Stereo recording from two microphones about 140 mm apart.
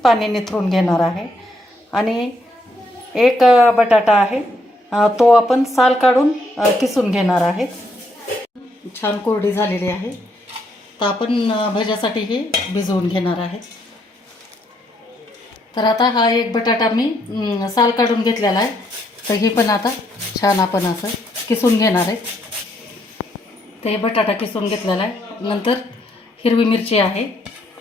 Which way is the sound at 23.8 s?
45° left (ahead or behind).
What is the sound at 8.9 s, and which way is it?
Speech, 15° left (ahead or behind).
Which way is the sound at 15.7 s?
30° left (ahead or behind).